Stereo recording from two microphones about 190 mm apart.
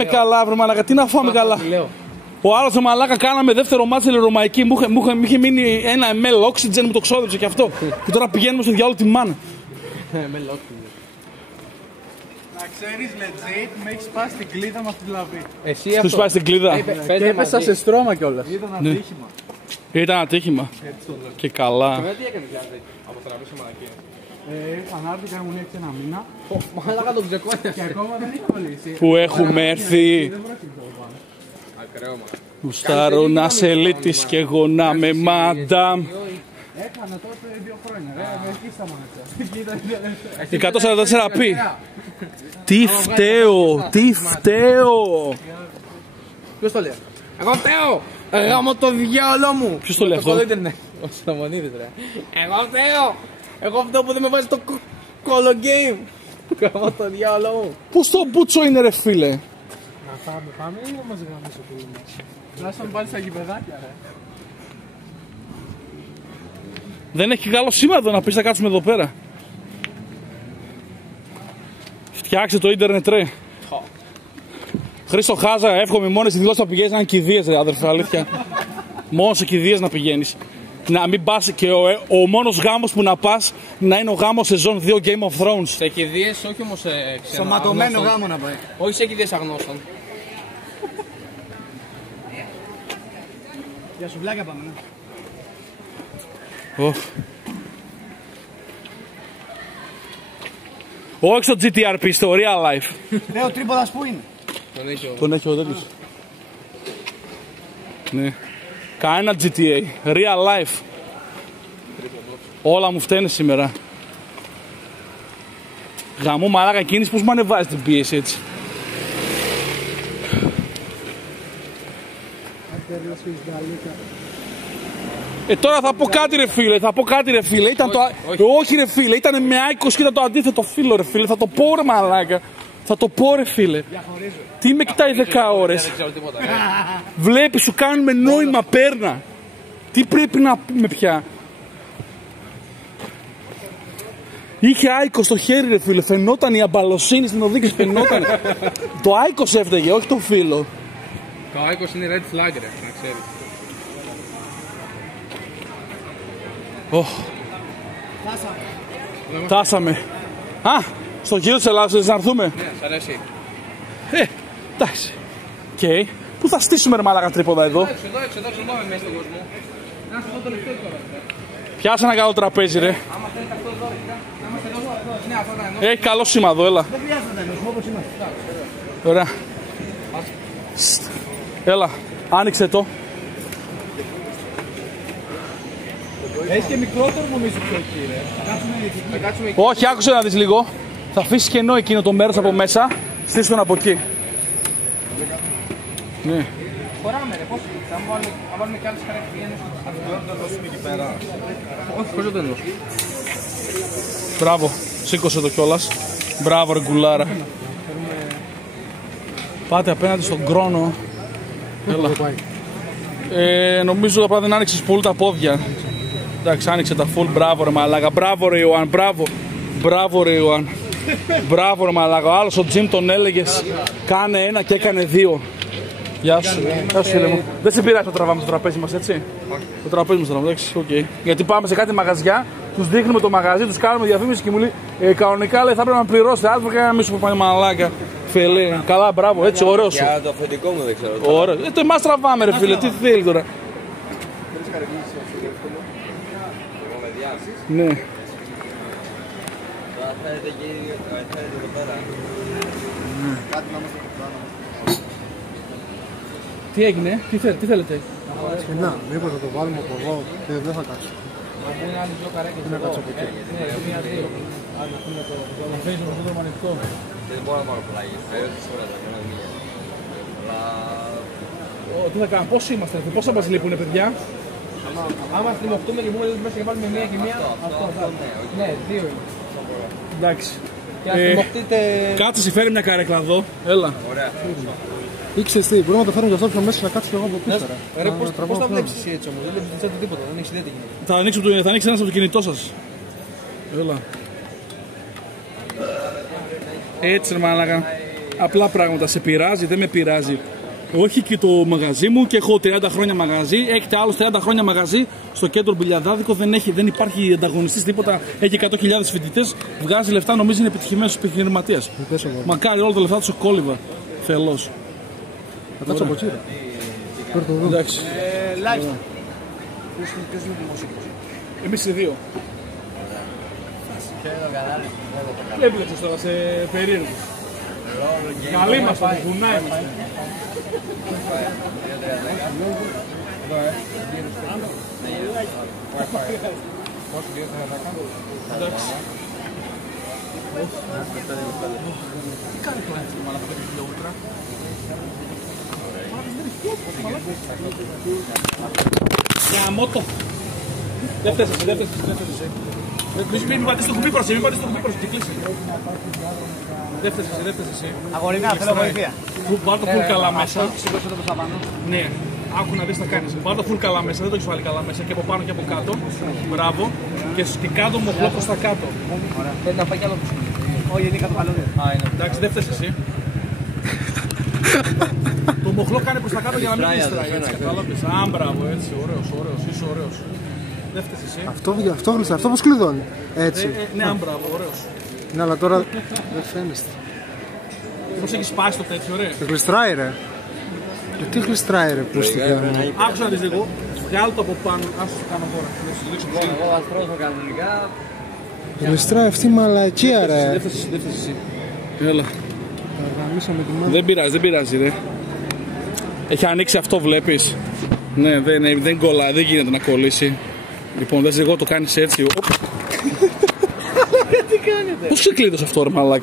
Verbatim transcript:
Καλά, βρε μαλάκα, τι να φάμε καλά. Ο άλλος ο μαλάκα κάναμε δεύτερο μάτς ρωμαϊκή, μου είχε, μου είχε μείνει ένα εμ ελ oxygen, μου το ξόδεψε και αυτό. Και τώρα πηγαίνουμε στο διάολο τη μάνα. εμ ελ oxygen. Να ξέρεις, legit, με έχει σπάσει την κλίδα με αυτή τη λαβή. Εσύ αυτό. Του σπάσει την κλίδα. Και έπεσα σε στρώμα κιόλας. Ήταν ατύχημα. Ήταν ατύχημα. Και καλά. Και μετά τι έκανες δηλαδή, από τραβήσε μαλακία. Ανάρτηκα, ήμουν έξι ένα μήνα. Μαλάκα τον ξεκόνιασε. Και ακόμα δεν είχα λύσει. Που έχουμε έρθει. Γουστάρω να σε λύτης κι εγώ να με μάνταμ. Έκανα τότε δύο χρόνια, ρε, με εκεί σταμάτησα. εκατόν σαράντα τέσσερα πι. Τι φταίω, τι φταίω. Ποιος το λέει? Εγώ φταίω. Γάμω το διάολο μου. Ποιος το λέει αυτό? Ο Σταμονίδης, ρε. Εγώ φταίω. Εγώ φταίω που δεν με βάζει το κόλλο game. Γάμω το διάολο μου. Πώς το μπούτσο είναι, ρε φίλε? Να πάμε, πάμε ή να μας γραμμίσω που είναι? Τουλάχιστον πάλι στα γηπεδάκια, ρε. Δεν έχει καλό σήμα εδώ να πεις να κάτσουμε εδώ πέρα. Φτιάξε το ίντερνετ, ρε. Oh. Χρήστο Χάζα, εύχομαι μόνες οι δηλώσεις να πηγαίνεις να είναι κηδείες, ρε αδερφέ, αλήθεια. Μόνο σε κηδείες να πηγαίνεις. Να μην πας και ο, ο μόνος γάμος που να πας να είναι ο γάμος σεζόν δύο Game of Thrones. Σε κηδείες, όχι όμως σε ξένα. Σωματωμένο γάμο να πάει. Όχι σε κηδείες αγνώστων. Για σουβλάκια πάμε, ναι. Oh. Όχι στο τζι τι αρ πι, στο real life. Ναι, ο τρίποδας που είναι? Τον έχει ο, Τον έχει ο τέτοιος. Ναι. Κανένα τζι τι έι, real life. Όλα μου φταίνε σήμερα. Γαμώ μαλάκα κίνηση, πώς μου ανεβάζει την πίεση έτσι. Ε, τώρα θα πω κάτι ρε φίλε, θα πω κάτι ρε φίλε, ήταν όχι, το... όχι. όχι ρε φίλε, ήταν με άικος και ήταν το αντίθετο φίλο ρε φίλε, θα το πω ρε μαλάκα, θα το πω ρε φίλε. Διαχωρίζω. Τι με κοιτάει δέκα ώρες, βλέπεις σου κάνουμε νόημα, πέρνα, τι πρέπει να πούμε πια. Είχε άικος στο χέρι ρε φίλε, φαινόταν η αμπαλοσύνη στην οδήγηση, φαινόταν. Το άικος έφταιγε, όχι το φίλο. Το άικος είναι red flag ρε, να ξέρεις. Oh. Τάσαμε. Τάσαμε. Α, στο γύρο της Ελλάδας να έρθουμε. Ναι, σ' αρέσει. Ε, εντάξει. Okay. Πού θα στήσουμε ρε μάλακα τρίποδα εδώ? Εδώ, εδώ, εδώ, εδώ, εδώ, μέσα στον κόσμο. Να σου δω το λεπτό τώρα. Πιάσε ένα καλό τραπέζι ρε. Άμα θέλετε αυτό εδώ, είμαστε εδώ, εδώ, ναι, αυτό να εννοώ. Έχει καλό σήμα εδώ, έλα. Δεν χρειάζεται να εννοώ, όπως είμαστε. Ωραία. Έλα, άνοιξε το. Έχει και μικρότερο νομίζω πιο εκεί ρε. Θα κάτσουμε εκεί. Όχι, άκουσε να δεις λίγο. Θα αφήσεις κενό εκείνο το μέρος από μέσα. Στήσου τον από εκεί. Ναι. Χωράμε ρε, πώς θα βάλουμε κι άλλες χαρακτηρίες. Θα το δώσουμε εκεί πέρα. Όχι, πώς δεν το εννοώ. Μπράβο, σήκωσε το κιόλας. Μπράβο ρε γκουλάρα. Πάτε απέναντι στον Κρόνο. Έλα. Ε, νομίζω απλά δεν άνοιξες full τα πόδια. Εντάξει, άνοιξε τα full. Μπράβο ρε μαλάκα. Μπράβο ρε Ιωάνν. Μπράβο. Μπράβο ρε Ιωάνν. Μπράβο ρε μαλάκα. Ο άλλος ο Τζιμ τον έλεγες κάνε ένα και έκανε δύο. Γεια σου. Γεια σου φίλε μου. Δεν σε πειράζει το τραβάμε το τραπέζι μας, έτσι. Το τραπέζι μας τραβάμε, εντάξει, okay. Γιατί πάμε σε κάτι μαγαζιά, τους δείχνουμε το μαγαζί, τους κάνουμε διαφήμιση και μου λέει ε, κανονικά λέει θα πρέπει να πληρώσετε. Άλλο πρέπει να μην σου πω πάνε μαλάκα. Φίλε, καλά, μπράβο, έτσι, ωραίο σου. Για το αφεντικό μου δεν ξέρω. Ωραίο. Ε, το εμάς τραβάμε ρε φίλε, τι θέλει τώρα. Ναι. Τώρα φέρετε εκεί, φέρετε εδώ πέρα. Κάτι να μας το κάνω. Τι έγινε, τι, θέλ, τι θέλετε. Να, μήπως θα το βάλουμε από εδώ και δεν θα κάτσω. Δεν θα κάτσω από εκεί. Να αφήνεις το δρόμο ανοιχτό. Δεν μπορώ να πάρω πλάγι, φέρετε σε όλα τα κανένα μία. Τι θα κάνουμε, πόσοι είμαστε, πόσα μας λείπουνε παιδιά. Άμα στριμωχτούμε και μπορούμε μέσα και βάλουμε μία και μία, αυτό θα ναι, δύο είναι. Εντάξει. Και αν στριμωχτείτε... Κάτσε, συμφέρει μια καρέκλα εδώ. Έλα. Ωραία. Ήξερες τι, μπορούμε να το φέρουμε για αυτό πιο μέσα να κάτσω και εγώ από πίσω. Ρε, πώς θα βλέπεις εσύ έτσι όμως, δεν βλέπεις τίποτα, δεν έχεις ιδέα τι γίνεται. Θα ανοίξει ένας από το κινητό σας. Έλα. Έτσι ρε μάλακα. Απλά πράγματα, σε πειράζει, δεν με πειράζει. Όχι και το μαγαζί μου και έχω τριάντα χρόνια μαγαζί. Έχετε άλλους τριάντα χρόνια μαγαζί στο κέντρο Μπιλιαδάδικο. Δεν, έχει, δεν υπάρχει ανταγωνιστής τίποτα. Έχει εκατό χιλιάδες φοιτητές. Βγάζει λεφτά, νομίζει είναι επιτυχημένος επιχειρηματίας. Μακάρι όλα τα λεφτά του σε κόλληβα. Φελός. Θα κάτσω από τσίρα. Εντάξει. Live. Ποιος είναι ο δημοσίος. Εμείς οι δύο. Τι έμπλεξες τώρα σε περίεργο. Καλή μας, θα βουνάει μας. Εντάξει. Τι κάνει το έτσι, μάλλον πέντε χιλιόμετρα. Γαμώτο. Δεν φταίσεις, δεν φταίσεις, δεν φταίσεις. Μην πατήσεις το κουμπί προς, μην πατήσεις το κουμπί προς, και κλείσει. Δεν φταίσεις εσύ, δεν φταίσεις εσύ. Αγορικά, θέλω βοήθεια. Πάρ' το φουλ καλά μέσα. Ναι, άκου να δεις τι θα κάνεις. Πάρ' το φουλ καλά μέσα, δεν το έχεις βάλει καλά μέσα. Και από πάνω και από κάτω. Μπράβο. Και κάτω μοχλό προς τα κάτω. Θέλει να πάει κι άλλο πίσω. Όχι, είναι κάτω καλό. Εντάξει, δεν φταίσεις εσύ. Το μοχλό κάνει προς τα κάτω για να μην γλιστράει. Κατάλαβες. Α, μπράβο, έτσι, ωραίος, ωραίος, είσαι ωραίος. Δεν φταίσεις εσύ. Αυτό, αυτό γλιστράει, αυτό πως κλειδώνει. Έτσι. Ναι, α, μπράβο, ωραίος. Ναι, αλλά τώρα δεν φαίνεστε. Πώς έχεις σπάσει το τέτοιο, ρε. Το γλιστράει, ρε. Τι γλιστράει, ρε, πώς το κάνω. Άκουσα να δεις λίγο. Βγάλω το από πάνω. Άσου το κάνω τώρα. Εγώ αστρώσω κανονικά. Γλιστράει αυτή η μαλακία, ρε. Δεν φταίσεις εσύ. Έλα. Δεν πειράζει, δεν πειράζει, ρε. Έχει ανοίξει αυτό, βλέπεις. Ναι, δεν, δεν κολλάει, δεν γίνεται να κολλήσει. Λοιπόν, δες εγώ το κάνεις έτσι. Τι κάνετε. Πώς ξεκλείδωσε αυτό, ρε μαλάκα.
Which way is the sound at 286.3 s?
20° left (ahead or behind).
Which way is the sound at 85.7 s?
35° left (ahead or behind).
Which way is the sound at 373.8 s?
5° left (ahead or behind).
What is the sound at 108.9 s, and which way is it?
Speech, 10° left (ahead or behind).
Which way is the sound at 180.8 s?
15° left (ahead or behind).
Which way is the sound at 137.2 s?
10° left (ahead or behind).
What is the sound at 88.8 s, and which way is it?
Speech, 30° left (ahead or behind).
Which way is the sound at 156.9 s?
Centre (ahead or behind).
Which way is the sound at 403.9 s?
35° left (ahead or behind).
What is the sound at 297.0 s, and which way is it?
A man's voice, 50° right (ahead or behind).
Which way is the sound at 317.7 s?
30° right (ahead or behind).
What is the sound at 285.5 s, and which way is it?
Speech, 40° left (ahead or behind).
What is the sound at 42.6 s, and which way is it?
A man's voice, centre (ahead or behind).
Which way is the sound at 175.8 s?
5° left (ahead or behind).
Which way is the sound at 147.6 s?
30° left (ahead or behind).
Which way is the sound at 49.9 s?
10° left (ahead or behind).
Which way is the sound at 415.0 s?
60° left (ahead or behind).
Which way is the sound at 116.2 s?
5° left (ahead or behind).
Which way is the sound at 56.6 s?
25° right (ahead or behind).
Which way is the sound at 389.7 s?
10° left (ahead or behind).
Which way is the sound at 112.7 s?
10° left (ahead or behind).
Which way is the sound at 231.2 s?
5° right (ahead or behind).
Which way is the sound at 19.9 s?
5° left (ahead or behind).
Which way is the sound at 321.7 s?
50° right (ahead or behind).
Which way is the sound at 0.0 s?
15° left (ahead or behind).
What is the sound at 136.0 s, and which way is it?
Speech, 50° left (ahead or behind).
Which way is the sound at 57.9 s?
20° left (ahead or behind).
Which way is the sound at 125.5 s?
Centre (ahead or behind).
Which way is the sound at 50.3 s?
20° right (ahead or behind).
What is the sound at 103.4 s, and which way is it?
A man's voice, 20° left (ahead or behind).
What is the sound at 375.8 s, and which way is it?
Speech, 20° left (ahead or behind).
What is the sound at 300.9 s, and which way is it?
Speech, 45° right (ahead or behind).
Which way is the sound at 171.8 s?
5° left (ahead or behind).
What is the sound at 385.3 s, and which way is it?
Speech, 5° left (ahead or behind).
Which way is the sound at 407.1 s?
50° left (ahead or behind).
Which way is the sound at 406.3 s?
35° left (ahead or behind).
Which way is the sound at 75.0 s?
15° left (ahead or behind).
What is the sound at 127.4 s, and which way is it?
A man's voice, 20° left (ahead or behind).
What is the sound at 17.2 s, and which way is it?
Speech, 20° right (ahead or behind).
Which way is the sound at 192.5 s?
5° left (ahead or behind).